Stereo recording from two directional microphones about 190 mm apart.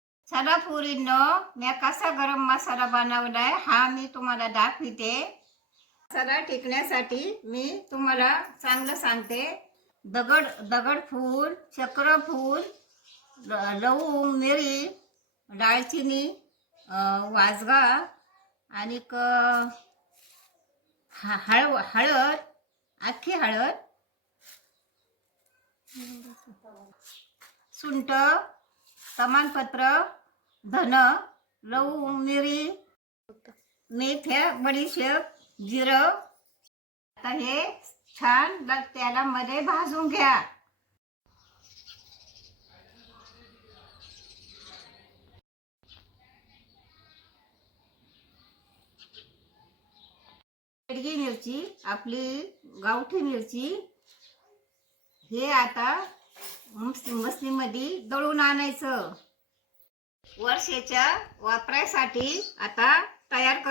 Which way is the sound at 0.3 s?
10° left (ahead or behind).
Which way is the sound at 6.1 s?
55° left (ahead or behind).